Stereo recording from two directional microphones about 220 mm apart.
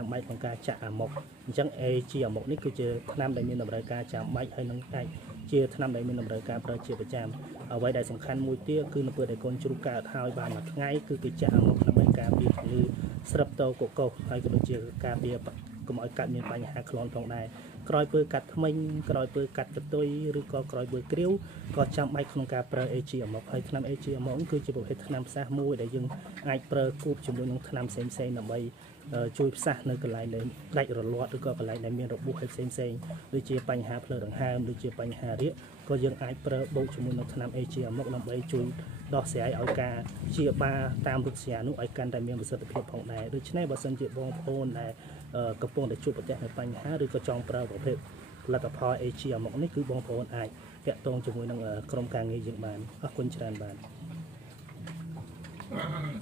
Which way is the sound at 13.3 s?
25° right (ahead or behind).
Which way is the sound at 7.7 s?
25° right (ahead or behind).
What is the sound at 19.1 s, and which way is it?
Speech, 25° right (ahead or behind).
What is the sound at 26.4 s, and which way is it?
Speech, 25° right (ahead or behind).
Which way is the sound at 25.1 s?
30° right (ahead or behind).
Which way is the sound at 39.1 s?
25° right (ahead or behind).